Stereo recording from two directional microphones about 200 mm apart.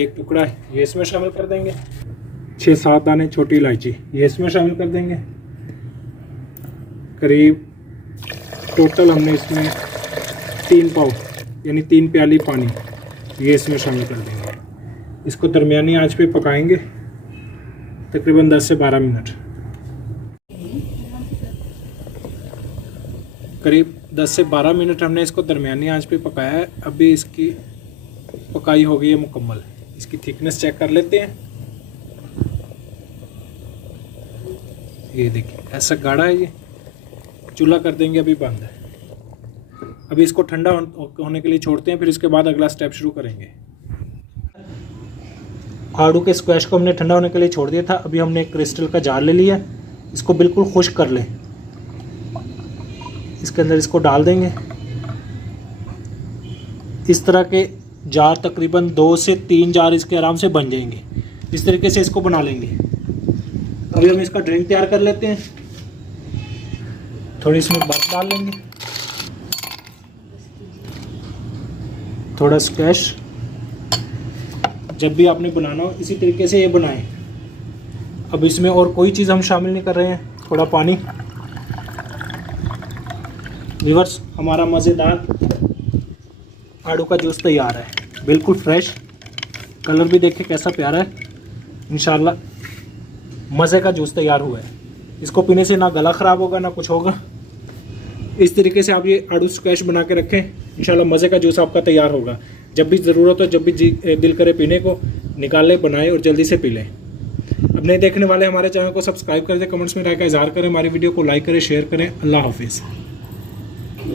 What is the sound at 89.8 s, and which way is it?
Speech, 25° left (ahead or behind).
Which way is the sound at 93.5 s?
20° left (ahead or behind).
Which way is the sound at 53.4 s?
15° left (ahead or behind).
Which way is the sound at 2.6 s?
65° left (ahead or behind).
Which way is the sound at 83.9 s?
30° left (ahead or behind).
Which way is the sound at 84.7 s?
50° left (ahead or behind).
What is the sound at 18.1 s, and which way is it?
Speech, 80° left.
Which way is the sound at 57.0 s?
20° left (ahead or behind).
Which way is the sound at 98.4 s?
50° left (ahead or behind).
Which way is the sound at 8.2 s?
10° left (ahead or behind).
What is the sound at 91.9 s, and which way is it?
Speech, 20° left (ahead or behind).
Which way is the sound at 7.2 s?
70° left (ahead or behind).